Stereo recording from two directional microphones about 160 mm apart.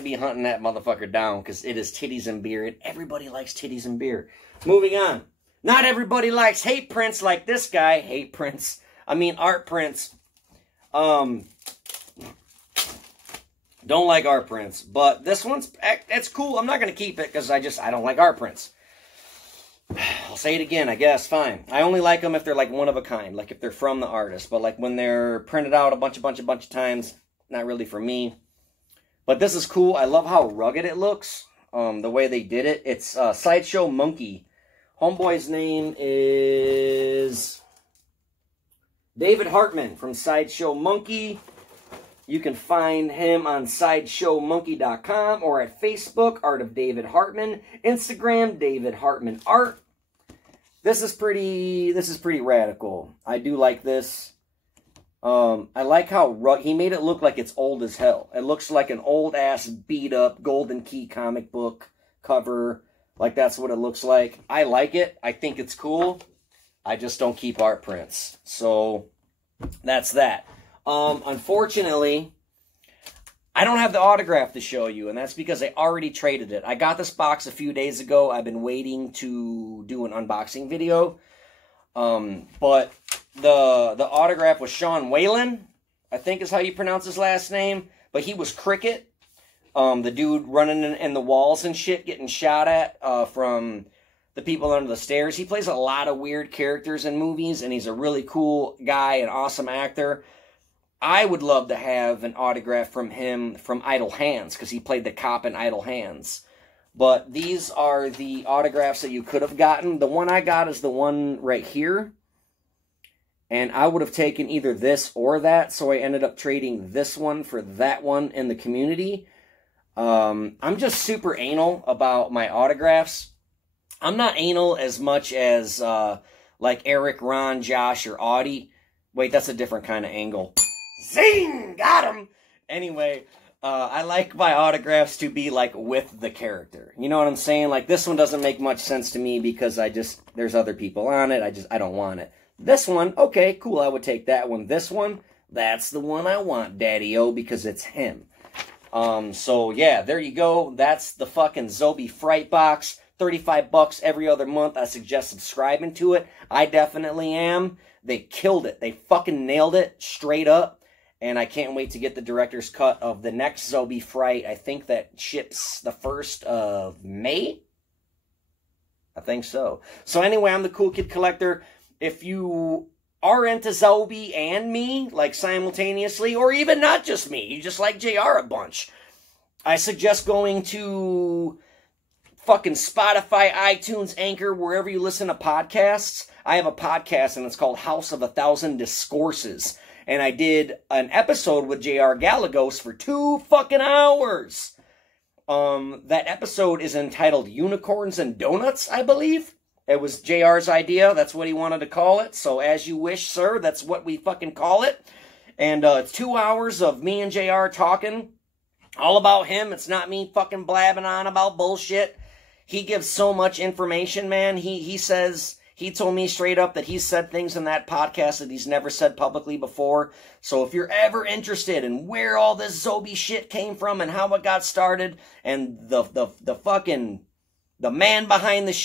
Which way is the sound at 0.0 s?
5° left (ahead or behind).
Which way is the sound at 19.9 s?
Centre (ahead or behind).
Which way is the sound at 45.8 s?
25° right (ahead or behind).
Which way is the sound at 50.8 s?
15° right (ahead or behind).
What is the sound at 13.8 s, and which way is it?
Speech, 5° right (ahead or behind).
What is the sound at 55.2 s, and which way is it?
Speech, 10° right (ahead or behind).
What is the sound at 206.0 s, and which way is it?
Speech, centre (ahead or behind).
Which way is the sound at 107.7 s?
Centre (ahead or behind).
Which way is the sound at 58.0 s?
10° right (ahead or behind).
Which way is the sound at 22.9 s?
5° right (ahead or behind).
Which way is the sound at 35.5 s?
25° right (ahead or behind).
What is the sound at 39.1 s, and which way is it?
Speech, 25° right (ahead or behind).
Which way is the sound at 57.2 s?
Centre (ahead or behind).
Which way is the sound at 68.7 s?
Centre (ahead or behind).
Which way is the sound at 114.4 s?
20° right (ahead or behind).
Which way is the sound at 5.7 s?
15° right (ahead or behind).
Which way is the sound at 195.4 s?
Centre (ahead or behind).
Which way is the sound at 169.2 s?
5° right (ahead or behind).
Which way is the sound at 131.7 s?
5° right (ahead or behind).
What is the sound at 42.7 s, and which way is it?
Speech, 15° right (ahead or behind).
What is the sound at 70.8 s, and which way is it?
Speech, 25° right (ahead or behind).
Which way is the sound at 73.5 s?
5° left (ahead or behind).